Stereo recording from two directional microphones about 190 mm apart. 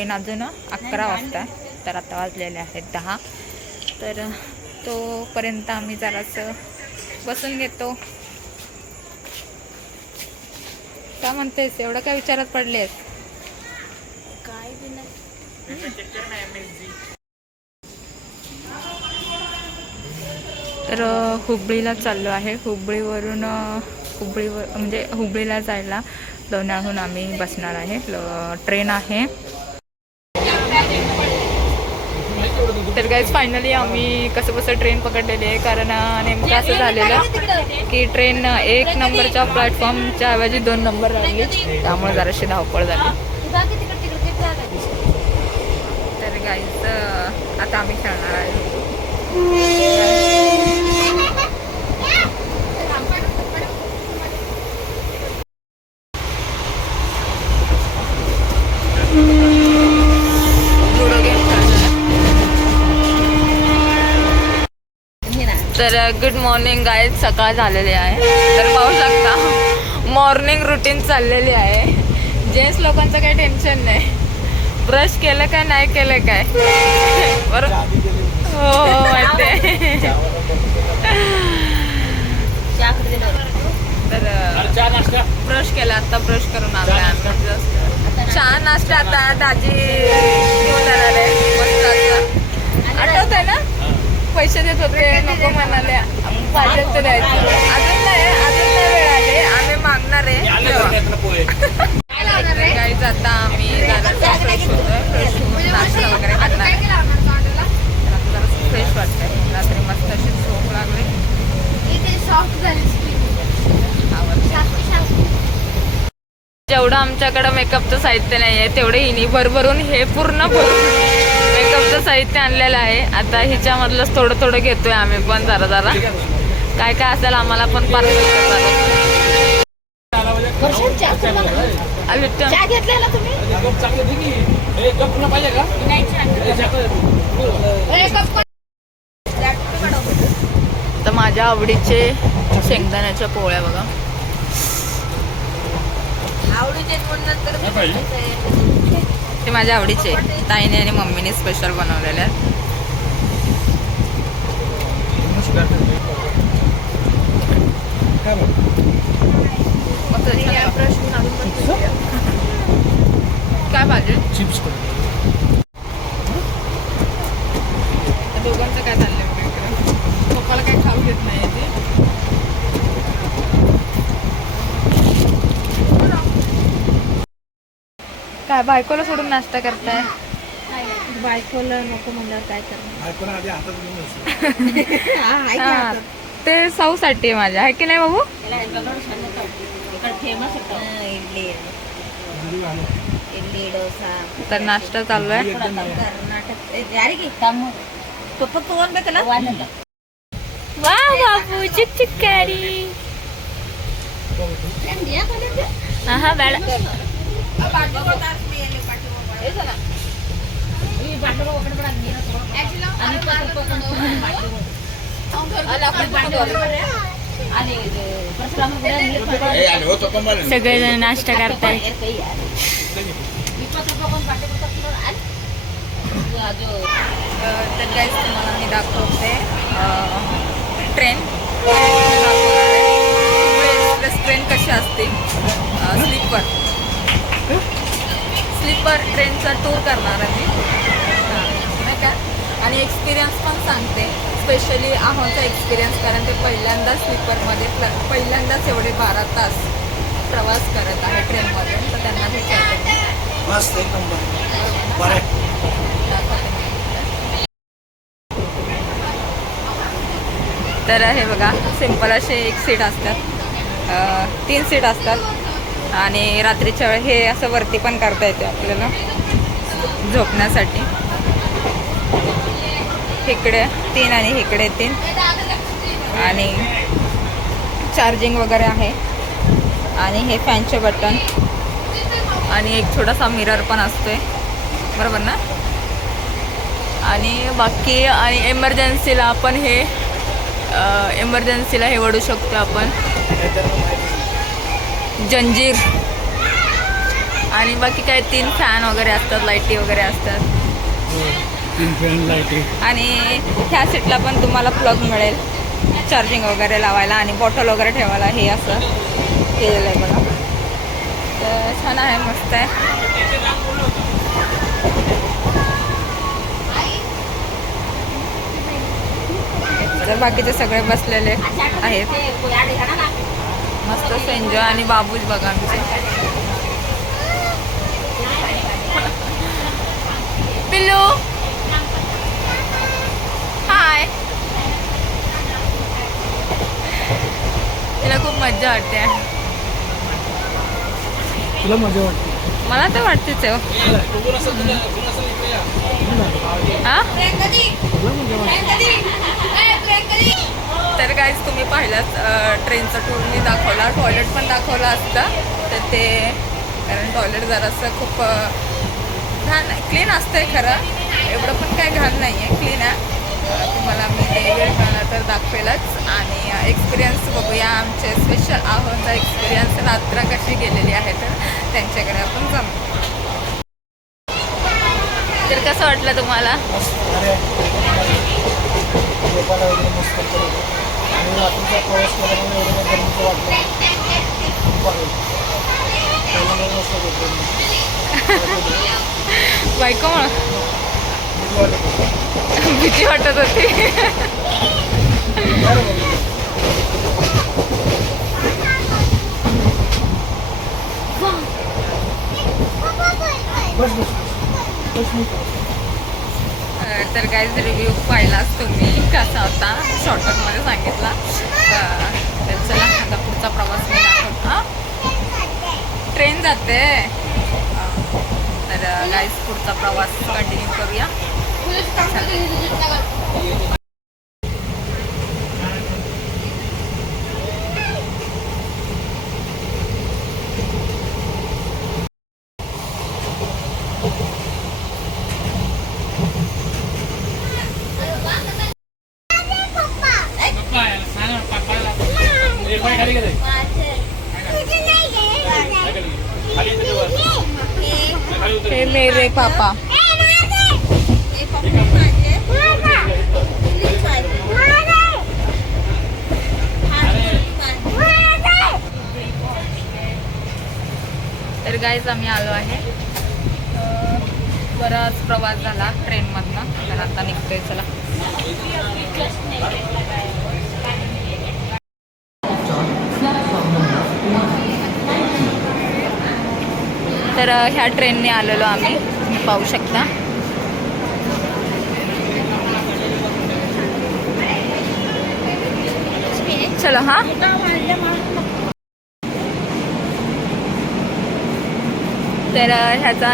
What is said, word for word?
अजून अकरा वाजता, तर आता वाजलेले आहेत दहा. तर तोपर्यंत आम्ही जरासं बसून घेतो. काय म्हणतेस, एवढं काय विचारात पडलेस? काय तर हुबळीला चाललो आहे. हुबळीवरून हुबळीवर म्हणजे हुबळीला जायला लोणावळ्याहून आम्ही बसणार आहे. ट्रेन आहे. तर गाईज फायनली आम्ही कसं कसं ट्रेन पकडलेली आहे, कारण नेमकं असं झालेलं की ट्रेन एक नंबरच्या प्लॅटफॉर्मच्या ऐवजी दोन नंबर लागली, त्यामुळे जराशी धावपळ झाली. तर गाईज आता आम्ही खेळणार आहे. तर गुड मॉर्निंग गाईज, सकाळ झालेली आहे. तर पाहू शकता मॉर्निंग रुटीन चाललेली आहे. जेंट्स लोकांचं काही टेन्शन नाही, ब्रश केलं काय नाही केलं काय बरं. हो हो माहिती आहे. तर ब्रश केला, आता ब्रश करून आला. चहा नाश्ता आता दाजी घेऊन जाणार आहे. मस्त आठवत आहे ना, पैसे देत होते नको म्हणाले, पाहिजे तर द्यायचं. अजून नाही अजून नाही वेळ आले, आम्ही मागणार आहे. गाईज आता आम्ही दादाचा फ्रेश होतोय, फ्रेश होऊन नाश्ता वगैरे करणार आहे. तर आता जरा फ्रेश वाटतंय. रात्री मस्त अशी झोप लागली. जेवढं आमच्याकडं मेकअपचं साहित्य नाही आहे तेवढे हिनी भरभरून हे पूर्ण भरून मेकअपचं साहित्य आणलेलं आहे. आता हिच्यामधलंच थोडं थोडं घेतोय आम्ही पण जरा जरा. काय काय असेल आम्हाला पण पार्सल तर माझ्या आवडीचे शेंगदाण्याच्या पोळ्या बघा. ते माझ्या आवडीचे ताईने आणि मम्मीने स्पेशल बनवलेले आहेत. काय पाहिजे? चिप्स. दोघांचं काय चाललंय पप्पाला काय खाऊ घेत नाही ते. काय बायकोला सोडून नाश्ता करताय? बायकोला नको म्हणल्यावर काय करणार? ते साऊ साठी माझ्या आहे की नाही बाबू? इडली डोसा तर नाश्ता चालू आहे. वा बाबू चिक चिक्कारी. हा बेड सगळेजण नाश्ता करताय. तर गाईज तुम्हाला मी दाखवते ट्रेन एक्सप्रेस ट्रेन कशी असते. स्लीपर स्लीपर ट्रेनचा टूर करणार आहे मी नाही का, आणि एक्सपिरियन्स पण सांगते. स्पेशली आहोचा एक्सपिरियन्स, कारण ते पहिल्यांदाच स्लीपरमध्ये पहिल्यांदाच एवढे बारा तास प्रवास करत आहे ट्रेनमध्ये, तर त्यांना विचारते. तर हे बघा सिंपल असे एक सीट असतात, तीन सीट असतात आणि रात्रीच्या वेळ हे असं वरती पण करता येते आपल्याला झोपण्यासाठी. इकडे तीन आणि इकडे तीन आणि चार्जिंग वगैरे आहे आणि हे फॅनचे बटन आणि एक छोटासा मिरर पण असतोय, बरोबर ना. आणि बाकी आणि एमर्जन्सीला आपण हे एमर्जन्सीला हे वडू शकतो आपण जंजीर. आणि बाकी काय तीन फॅन वगैरे असतात, लाईटी वगैरे असतात. तीन फॅन लाईटी आणि ह्या सीटला पण तुम्हाला प्लग मिळेल चार्जिंग वगैरे लावायला आणि बॉटल वगैरे ठेवायला. हे असं केलेलं आहे बघा. तर छान आहे, मस्त आहे. तर बाकीचे सगळे बसलेले आहेत, मस्त एन्जॉय. आणि बाबूच बघा आमचे पिल्लू, हाय. तिला खूप मज्जा वाटते. तुला मजा वाटते? मला तर वाटतेच आहे. तर गाईज तुम्ही पाहिलाच ट्रेनचा टूर मी दाखवला, टॉयलेट पण दाखवला असता. तर ते कारण टॉयलेट जरासं खूप घाण क्लीन असतंय खरं, एवढं पण काय घाण नाही आहे, क्लीन आहे. तुम्हाला मी वेळ मिळाला तर दाखवेलच. आणि एक्सपिरियन्स बघूया आमचे स्पेशल आहोचा एक्सपिरियन्स रात्र कशी गेलेली आहे तर त्यांच्याकडे आपण जाऊ. तर कसं वाटलं तुम्हाला? बायको भीती वाटत होती. तर काहीच रिव्ह्यू पाहिलाच तुम्ही कसा होता, शॉर्टकटमध्ये सांगितला. तर चला आता पुढचा प्रवास मी दाखवतो. ट्रेन जाते. तर गाईज पुढचा प्रवास कंटिन्यू करूया. हे मेरे पापा तर गाईज आम्ही आलो आहे. बराच प्रवास झाला ट्रेनमधनं, तर आता निघतोय. चला तर ह्या ट्रेनने आलेलो आम्ही, तुम्ही पाहू शकता. चलो हा तर ह्याचा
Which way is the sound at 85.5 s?
Centre (ahead or behind).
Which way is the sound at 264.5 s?
5° right (ahead or behind).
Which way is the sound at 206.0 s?
5° left (ahead or behind).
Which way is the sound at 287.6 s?
5° left (ahead or behind).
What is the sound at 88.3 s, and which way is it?
Speech, 20° left (ahead or behind).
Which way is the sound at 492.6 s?
5° left (ahead or behind).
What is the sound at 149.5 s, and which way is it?
Speech, centre (ahead or behind).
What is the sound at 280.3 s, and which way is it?
Speech, centre (ahead or behind).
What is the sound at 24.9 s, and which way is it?
Speech, 5° left (ahead or behind).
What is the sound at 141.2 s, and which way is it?
Speech, 5° left (ahead or behind).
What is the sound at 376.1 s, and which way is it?
Speech, 5° right (ahead or behind).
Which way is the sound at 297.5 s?
10° left (ahead or behind).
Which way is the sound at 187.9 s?
5° left (ahead or behind).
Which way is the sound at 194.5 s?
Centre (ahead or behind).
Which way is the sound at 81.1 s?
10° left (ahead or behind).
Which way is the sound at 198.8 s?
45° right (ahead or behind).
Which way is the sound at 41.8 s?
5° left (ahead or behind).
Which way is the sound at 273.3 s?
Centre (ahead or behind).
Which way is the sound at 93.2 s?
15° left (ahead or behind).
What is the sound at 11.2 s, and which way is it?
Speech, 25° right (ahead or behind).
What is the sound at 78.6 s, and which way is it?
Speech, centre (ahead or behind).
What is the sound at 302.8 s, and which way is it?
Speech, 5° right (ahead or behind).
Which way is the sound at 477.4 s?
5° left (ahead or behind).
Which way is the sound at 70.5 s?
Centre (ahead or behind).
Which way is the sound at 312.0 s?
15° left (ahead or behind).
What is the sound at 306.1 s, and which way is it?
Speech, 5° left (ahead or behind).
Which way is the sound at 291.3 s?
Centre (ahead or behind).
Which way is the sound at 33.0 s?
Centre (ahead or behind).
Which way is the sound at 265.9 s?
Centre (ahead or behind).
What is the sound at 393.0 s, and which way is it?
Speech, 5° left (ahead or behind).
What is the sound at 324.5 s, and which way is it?
Speech, 5° left (ahead or behind).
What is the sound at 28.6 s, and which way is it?
Speech, 5° left (ahead or behind).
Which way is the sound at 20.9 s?
Centre (ahead or behind).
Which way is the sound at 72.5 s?
30° right (ahead or behind).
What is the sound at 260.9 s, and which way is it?
Speech, 10° left (ahead or behind).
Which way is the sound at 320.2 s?
15° left (ahead or behind).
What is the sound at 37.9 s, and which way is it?
Speech, 5° left (ahead or behind).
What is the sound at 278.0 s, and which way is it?
Speech, centre (ahead or behind).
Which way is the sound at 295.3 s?
5° right (ahead or behind).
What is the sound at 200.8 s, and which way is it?
Speech, 5° left (ahead or behind).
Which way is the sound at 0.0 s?
Centre (ahead or behind).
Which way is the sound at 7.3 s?
5° right (ahead or behind).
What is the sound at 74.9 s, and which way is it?
Speech, 5° right (ahead or behind).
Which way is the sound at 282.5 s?
5° left (ahead or behind).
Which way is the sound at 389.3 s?
5° left (ahead or behind).